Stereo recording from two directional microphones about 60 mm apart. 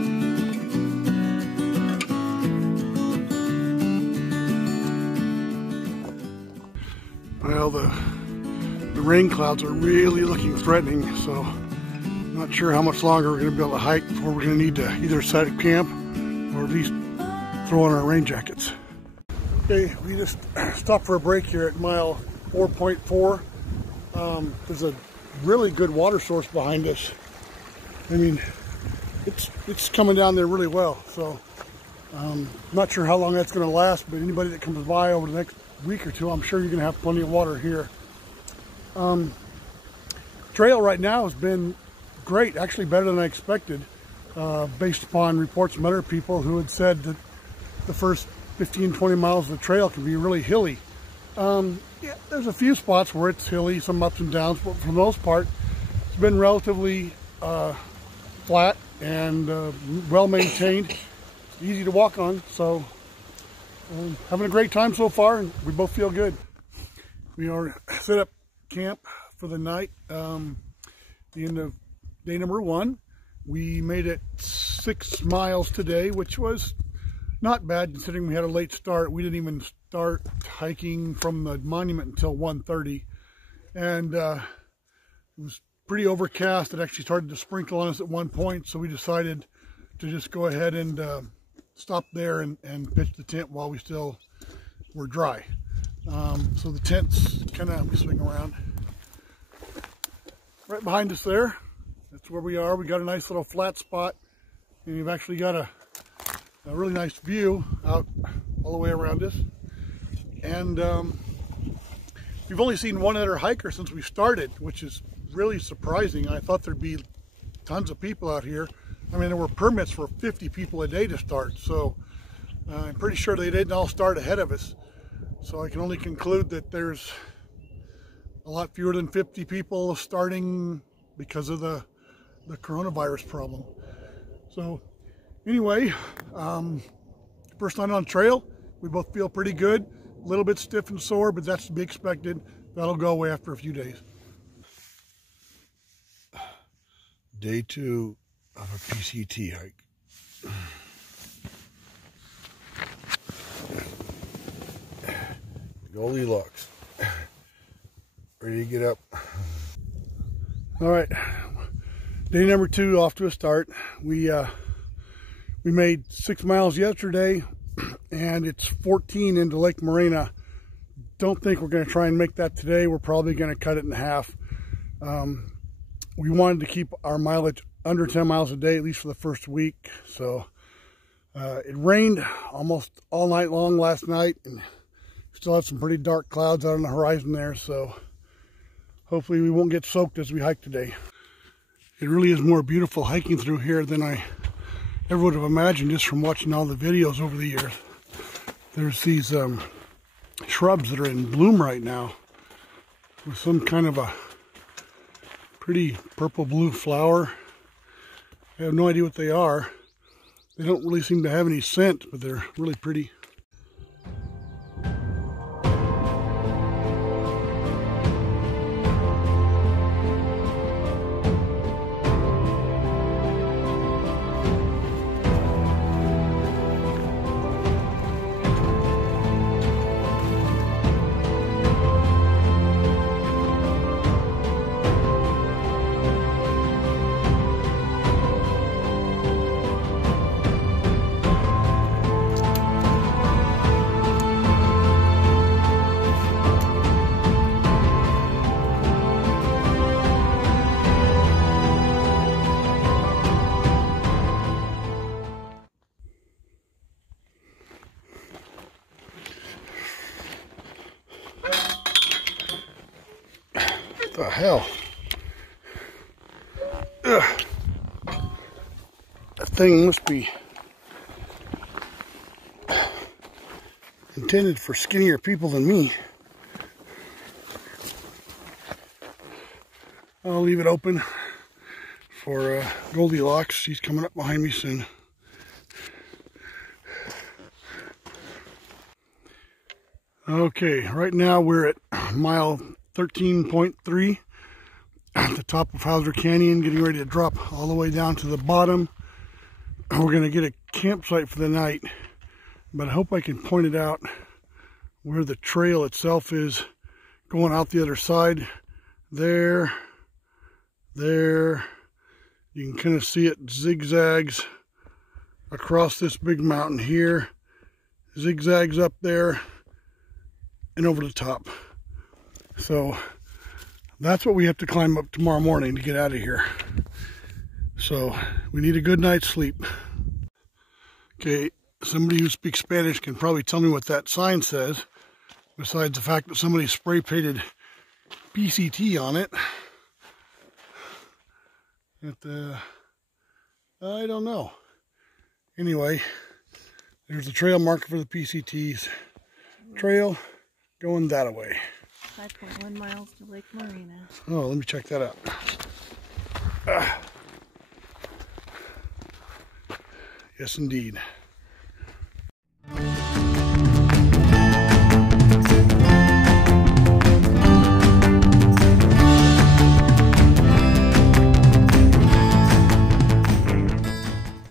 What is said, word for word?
Well, the, the rain clouds are really looking threatening, so I'm not sure how much longer we're going to be able to hike before we're going to need to either set up camp or at least throw on our rain jackets. Okay, we just stopped for a break here at mile four point four. Um, there's a really good water source behind us. I mean, it's it's coming down there really well. So um, not sure how long that's going to last, but anybody that comes by over the next week or two, I'm sure you're going to have plenty of water here. Um, trail right now has been great, actually better than I expected, uh, based upon reports from other people who had said that the first fifteen, twenty miles of the trail can be really hilly. Um, yeah, there's a few spots where it's hilly, some ups and downs, but for the most part, it's been relatively uh, flat and uh, well maintained. It's easy to walk on, so um, having a great time so far, and we both feel good. We are set up camp for the night. Um, the end of day number one. We made it six miles today, which was not bad considering we had a late start. We didn't even start hiking from the monument until one thirty, and uh, it was pretty overcast. It actually started to sprinkle on us at one point, so we decided to just go ahead and uh, stop there and, and pitch the tent while we still were dry. Um, so the tent's kind of, let me swing around, right behind us there. That's where we are. We got a nice little flat spot, and you've actually got a a really nice view out all the way around us. And um, we've only seen one other hiker since we started, which is really surprising. I thought there'd be tons of people out here. I mean, there were permits for fifty people a day to start, so uh, I'm pretty sure they didn't all start ahead of us. So I can only conclude that there's a lot fewer than fifty people starting because of the, the coronavirus problem. So anyway, um, first night on trail, we both feel pretty good. A little bit stiff and sore, but that's to be expected. That'll go away after a few days. Day two of a P C T hike. Goldilocks. Ready to get up. All right, day number two off to a start. We uh, We made six miles yesterday, and it's fourteen into Lake Morena. Don't think we're going to try and make that today. We're probably going to cut it in half. Um, we wanted to keep our mileage under ten miles a day, at least for the first week. So uh, it rained almost all night long last night, and still had some pretty dark clouds out on the horizon there. So hopefully we won't get soaked as we hike today. It really is more beautiful hiking through here than I ever would have imagined just from watching all the videos over the years. There's these um, shrubs that are in bloom right now with some kind of a pretty purple-blue flower. I have no idea what they are. They don't really seem to have any scent, but they're really pretty. What the hell? Ugh. That thing must be intended for skinnier people than me. I'll leave it open for uh, Goldilocks. She's coming up behind me soon. Okay, right now we're at mile thirteen point three at the top of Hauser Canyon, getting ready to drop all the way down to the bottom. We're going to get a campsite for the night, but I hope I can point it out where the trail itself is going out the other side. There, there, you can kind of see it zigzags across this big mountain here, zigzags up there, and over the top. So that's what we have to climb up tomorrow morning to get out of here. So we need a good night's sleep. Okay, somebody who speaks Spanish can probably tell me what that sign says, besides the fact that somebody spray painted P C T on it. At the, I don't know. Anyway, there's the trail marker for the P C Ts. Trail going that way. five point one miles to Lake Marina. Oh, let me check that out. Ah. Yes, indeed.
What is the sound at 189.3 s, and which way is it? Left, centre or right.
Speech, centre.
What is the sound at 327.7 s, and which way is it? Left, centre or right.
Speech, left.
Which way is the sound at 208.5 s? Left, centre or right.
Left.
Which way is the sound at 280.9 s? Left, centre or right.
Left.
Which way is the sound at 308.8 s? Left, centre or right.
Centre.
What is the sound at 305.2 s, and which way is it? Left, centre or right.
Speech, left.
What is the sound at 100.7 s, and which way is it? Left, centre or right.
Speech, right.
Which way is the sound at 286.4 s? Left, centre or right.
Left.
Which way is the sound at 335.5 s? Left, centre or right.
Centre.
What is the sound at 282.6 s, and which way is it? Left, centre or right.
Speech, left.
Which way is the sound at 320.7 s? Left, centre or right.
Centre.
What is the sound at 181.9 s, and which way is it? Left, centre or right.
Speech, left.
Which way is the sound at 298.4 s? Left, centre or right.
Left.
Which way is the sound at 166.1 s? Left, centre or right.
Left.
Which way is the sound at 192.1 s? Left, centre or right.
Centre.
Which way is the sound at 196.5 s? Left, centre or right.
Left.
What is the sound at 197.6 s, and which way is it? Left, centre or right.
Speech, left.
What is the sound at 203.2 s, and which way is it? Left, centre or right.
Speech, left.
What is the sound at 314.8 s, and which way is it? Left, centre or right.
Wheeze, centre.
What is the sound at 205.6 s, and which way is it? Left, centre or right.
Speech, centre.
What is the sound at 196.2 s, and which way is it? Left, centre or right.
Speech, left.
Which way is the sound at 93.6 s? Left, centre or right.
Centre.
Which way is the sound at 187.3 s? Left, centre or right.
Left.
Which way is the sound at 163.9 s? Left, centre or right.
Left.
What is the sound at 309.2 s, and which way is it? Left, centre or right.
Speech, left.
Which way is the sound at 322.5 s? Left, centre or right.
Left.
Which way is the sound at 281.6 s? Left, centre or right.
Centre.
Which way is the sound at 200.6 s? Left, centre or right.
Left.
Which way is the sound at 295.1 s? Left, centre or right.
Left.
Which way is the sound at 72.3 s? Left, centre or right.
Right.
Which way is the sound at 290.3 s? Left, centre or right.
Left.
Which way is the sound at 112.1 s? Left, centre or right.
Centre.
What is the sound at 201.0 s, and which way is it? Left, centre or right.
Speech, centre.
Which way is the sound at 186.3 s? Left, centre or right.
Left.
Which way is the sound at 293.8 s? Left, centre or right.
Left.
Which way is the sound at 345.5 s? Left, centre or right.
Left.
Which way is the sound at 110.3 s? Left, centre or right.
Centre.